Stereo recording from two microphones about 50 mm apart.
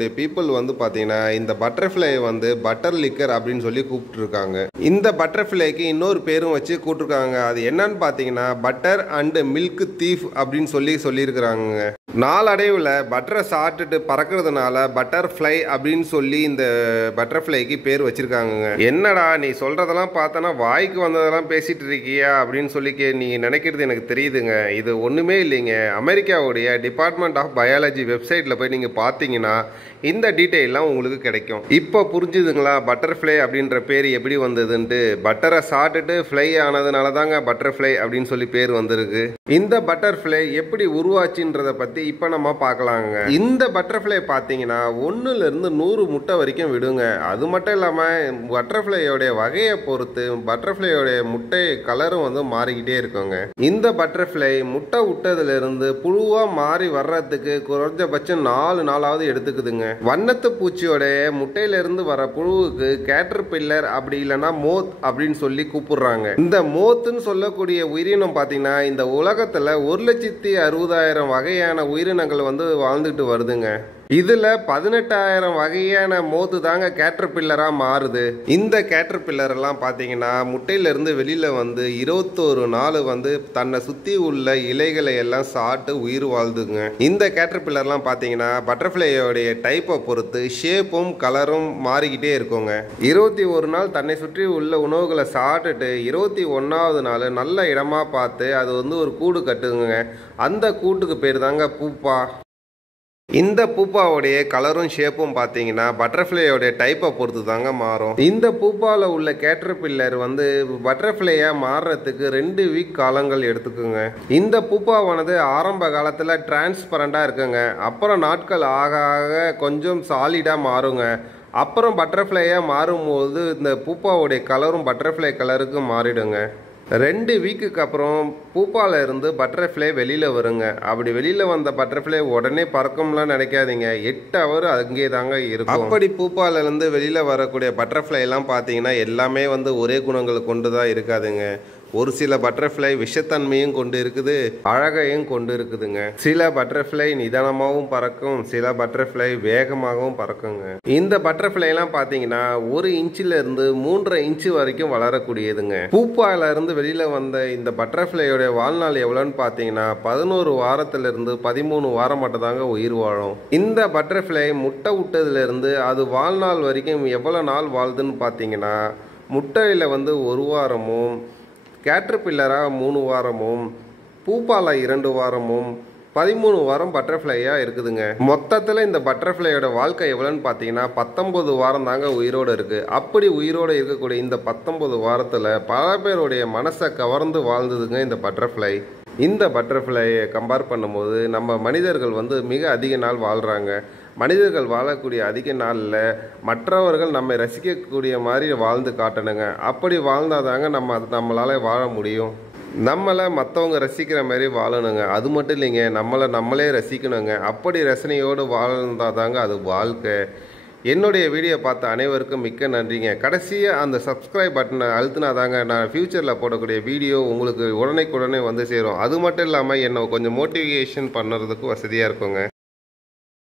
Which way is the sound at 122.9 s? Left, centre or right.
Centre.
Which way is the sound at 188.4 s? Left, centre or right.
Centre.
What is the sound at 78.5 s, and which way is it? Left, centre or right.
A man's voice, centre.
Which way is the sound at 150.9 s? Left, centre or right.
Right.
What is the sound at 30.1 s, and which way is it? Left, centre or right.
A man's voice, centre.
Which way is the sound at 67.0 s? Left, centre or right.
Centre.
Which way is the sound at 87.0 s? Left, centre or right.
Centre.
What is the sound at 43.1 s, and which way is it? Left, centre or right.
Speech, centre.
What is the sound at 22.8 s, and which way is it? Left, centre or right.
A man's voice, centre.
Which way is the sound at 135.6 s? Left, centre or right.
Centre.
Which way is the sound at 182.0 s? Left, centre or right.
Right.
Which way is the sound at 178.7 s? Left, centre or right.
Right.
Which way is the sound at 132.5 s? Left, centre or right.
Right.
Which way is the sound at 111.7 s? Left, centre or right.
Right.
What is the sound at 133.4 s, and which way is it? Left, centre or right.
Speech, right.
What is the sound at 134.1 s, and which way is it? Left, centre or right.
A man's voice, right.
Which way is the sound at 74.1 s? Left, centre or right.
Right.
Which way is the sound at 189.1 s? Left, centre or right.
Right.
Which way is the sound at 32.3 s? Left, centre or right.
Right.